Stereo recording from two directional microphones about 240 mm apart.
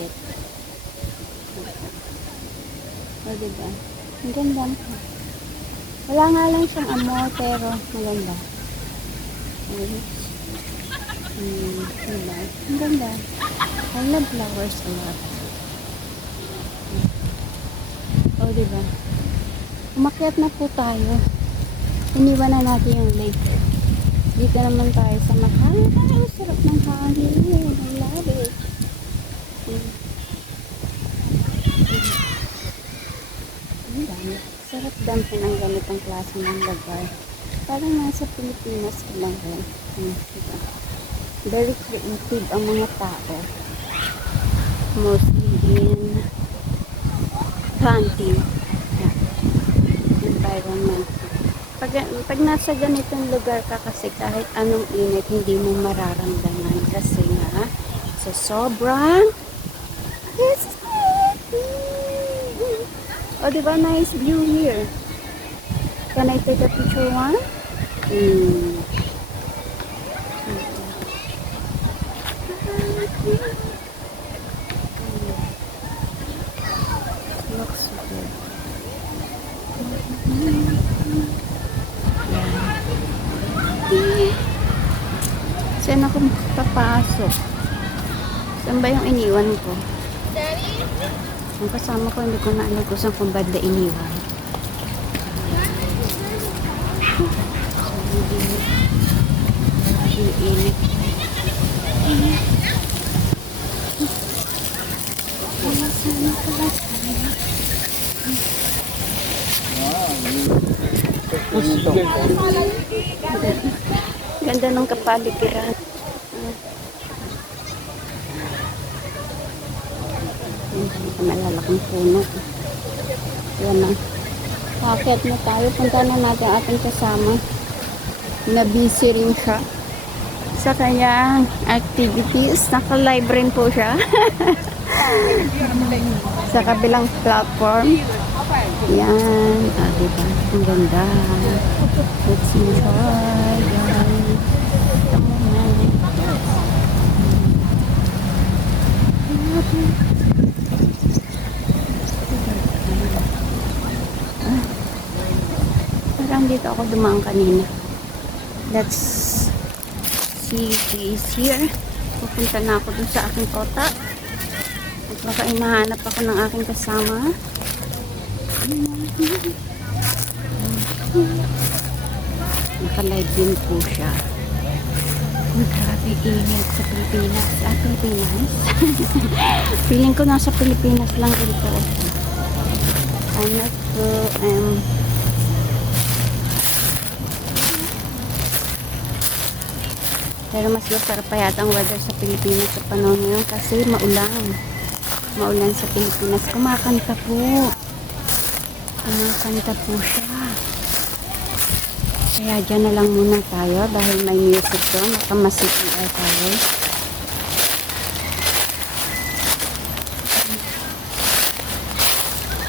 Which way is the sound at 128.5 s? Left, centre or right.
Centre.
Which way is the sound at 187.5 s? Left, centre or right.
Centre.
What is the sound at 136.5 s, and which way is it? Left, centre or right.
Speech, centre.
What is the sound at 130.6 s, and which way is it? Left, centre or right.
Speech, centre.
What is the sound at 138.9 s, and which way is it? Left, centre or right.
Speech, centre.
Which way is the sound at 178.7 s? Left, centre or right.
Centre.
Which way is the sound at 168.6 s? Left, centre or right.
Centre.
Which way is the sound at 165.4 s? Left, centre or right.
Centre.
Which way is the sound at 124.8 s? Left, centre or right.
Right.